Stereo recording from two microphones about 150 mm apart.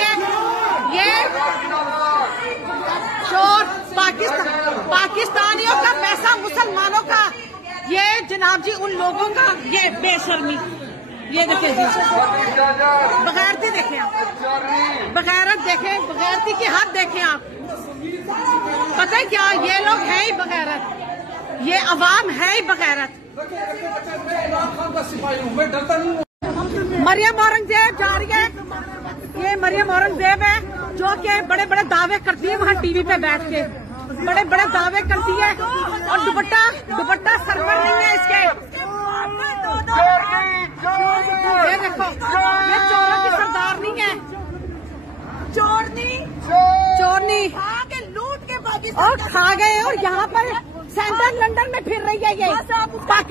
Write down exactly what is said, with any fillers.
ये चोर पाकिस्तान पाकिस्तानियों का पैसा मुसलमानों का, ये जनाब जी उन लोगों का, ये बेशर्मी, ये देखिए जी बगैरती देखें आप, बगैरत देखें, बगैरती की हद देखें आप। पता है क्या, ये लोग हैं ही बगैरत, ये अवाम है ही बगैरत। मरियम औरंगजेब जा रही है, ये मरियम औरंगजेब है जो कि बड़े बड़े दावे करती है वहाँ टीवी पे बैठ के, बड़े बड़े दावे करती है और दुपट्टा दुपट्टा सर पर नहीं है इसके। ये देखो, ये चोरों की सरदार नहीं है, चोरनी चोरनी खा के लूट के पाकिस्तान और खा गए, और यहाँ पर सेंट्रल लंदन में फिर रही है ये।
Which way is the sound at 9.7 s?
60° left (ahead or behind).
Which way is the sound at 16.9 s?
10° left (ahead or behind).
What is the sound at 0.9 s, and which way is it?
Chatter, centre (ahead or behind).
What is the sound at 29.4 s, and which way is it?
Speech, 5° right (ahead or behind).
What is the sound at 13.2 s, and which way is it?
Speech, 20° left (ahead or behind).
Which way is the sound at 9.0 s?
35° left (ahead or behind).